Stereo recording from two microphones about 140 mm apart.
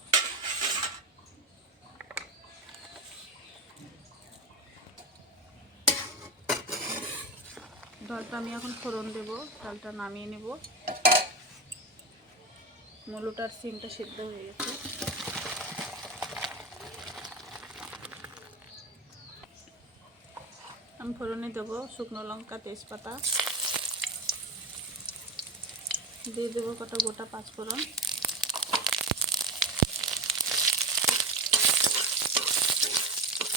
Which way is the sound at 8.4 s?
15° right (ahead or behind).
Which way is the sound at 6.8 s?
15° right (ahead or behind).